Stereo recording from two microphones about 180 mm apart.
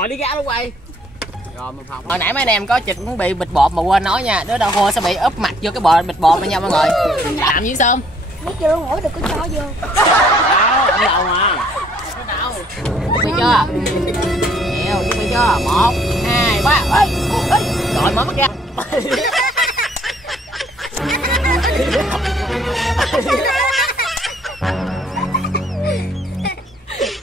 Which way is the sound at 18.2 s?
10° left (ahead or behind).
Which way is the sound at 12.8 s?
Centre (ahead or behind).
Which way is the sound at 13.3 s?
Centre (ahead or behind).